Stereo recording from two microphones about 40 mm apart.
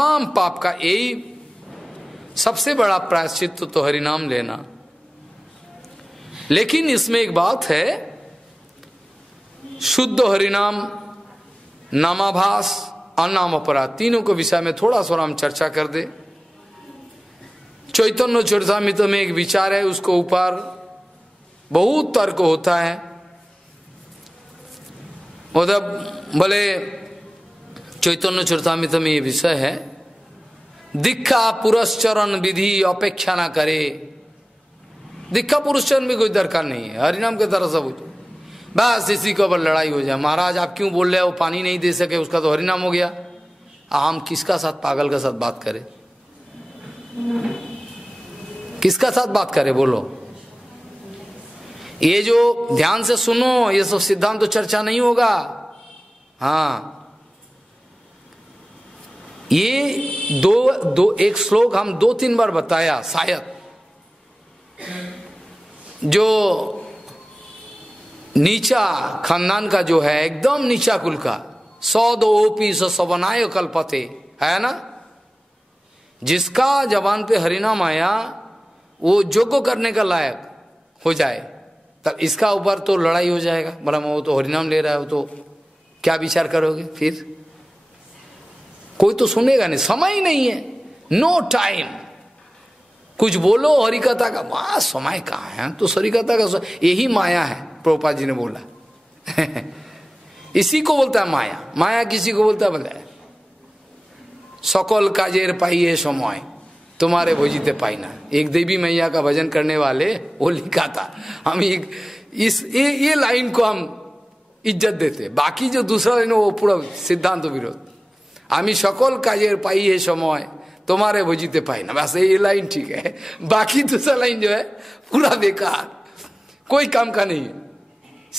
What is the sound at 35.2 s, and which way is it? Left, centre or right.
A man's voice, centre.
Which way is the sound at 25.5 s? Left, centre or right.
Centre.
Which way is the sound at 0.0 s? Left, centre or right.
Centre.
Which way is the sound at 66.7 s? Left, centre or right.
Centre.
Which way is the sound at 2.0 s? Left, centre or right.
Centre.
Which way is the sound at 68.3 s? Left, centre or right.
Centre.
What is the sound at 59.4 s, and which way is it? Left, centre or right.
A man's voice, centre.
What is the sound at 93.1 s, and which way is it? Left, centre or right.
A man's voice, centre.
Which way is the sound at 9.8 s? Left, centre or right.
Centre.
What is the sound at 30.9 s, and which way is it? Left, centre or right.
A man's voice, centre.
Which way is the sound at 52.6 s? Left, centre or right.
Centre.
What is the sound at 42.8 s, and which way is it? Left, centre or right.
A man's voice, centre.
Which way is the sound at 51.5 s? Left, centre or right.
Centre.